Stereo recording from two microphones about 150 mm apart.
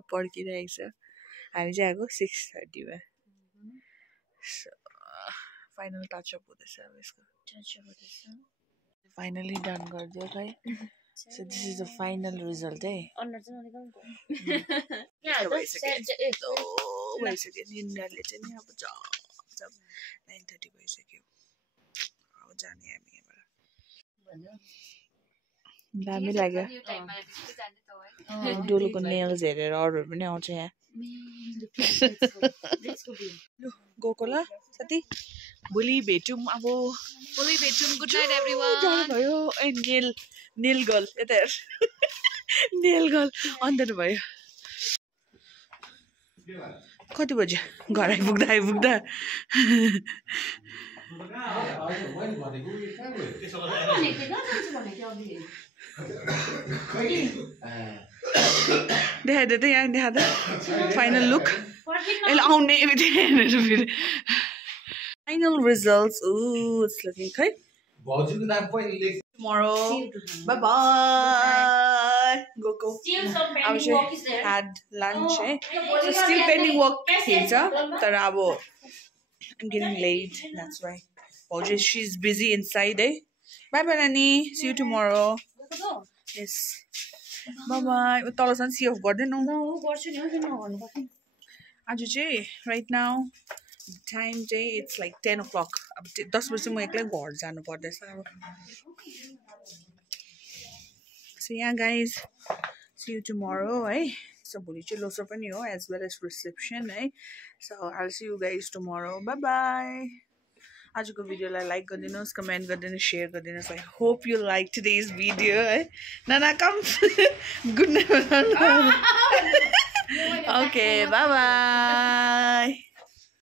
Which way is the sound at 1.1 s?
25° right (ahead or behind).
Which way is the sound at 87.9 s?
10° right (ahead or behind).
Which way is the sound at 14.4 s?
65° left (ahead or behind).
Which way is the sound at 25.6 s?
5° right (ahead or behind).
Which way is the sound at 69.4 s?
10° right (ahead or behind).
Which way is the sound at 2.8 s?
15° right (ahead or behind).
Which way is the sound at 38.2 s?
5° left (ahead or behind).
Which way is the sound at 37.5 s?
15° left (ahead or behind).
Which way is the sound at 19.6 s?
20° left (ahead or behind).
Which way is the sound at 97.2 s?
15° left (ahead or behind).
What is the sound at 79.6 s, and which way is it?
A woman's voice, 20° left (ahead or behind).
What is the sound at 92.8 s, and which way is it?
Speech, 25° right (ahead or behind).